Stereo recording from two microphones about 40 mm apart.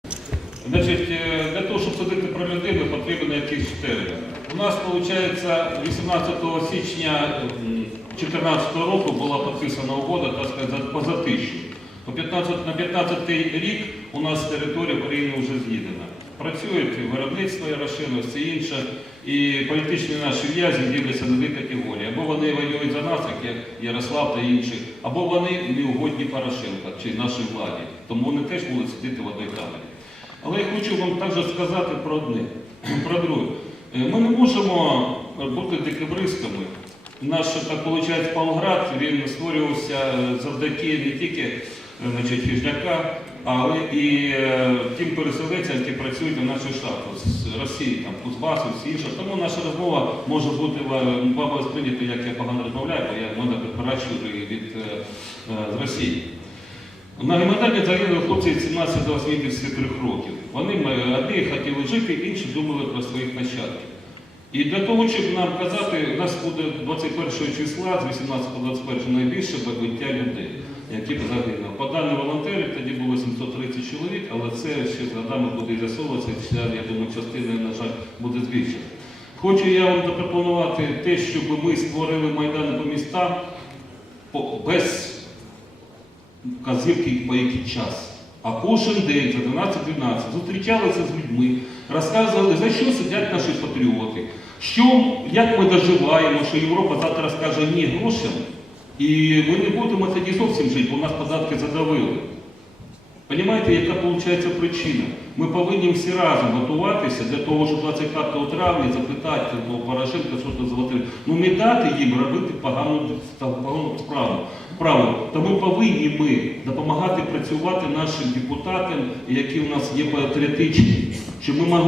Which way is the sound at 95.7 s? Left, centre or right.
Centre.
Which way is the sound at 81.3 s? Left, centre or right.
Centre.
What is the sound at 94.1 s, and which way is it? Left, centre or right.
A man's voice, centre.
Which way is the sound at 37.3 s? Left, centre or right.
Centre.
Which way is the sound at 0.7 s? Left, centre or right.
Centre.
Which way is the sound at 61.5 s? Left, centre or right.
Centre.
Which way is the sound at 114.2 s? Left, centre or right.
Left.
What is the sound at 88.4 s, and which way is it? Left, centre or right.
A man's voice, left.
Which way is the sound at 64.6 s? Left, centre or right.
Centre.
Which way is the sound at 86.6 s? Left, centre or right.
Centre.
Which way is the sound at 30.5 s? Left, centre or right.
Centre.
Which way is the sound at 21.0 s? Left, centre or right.
Centre.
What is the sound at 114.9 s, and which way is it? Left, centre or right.
A man's voice, centre.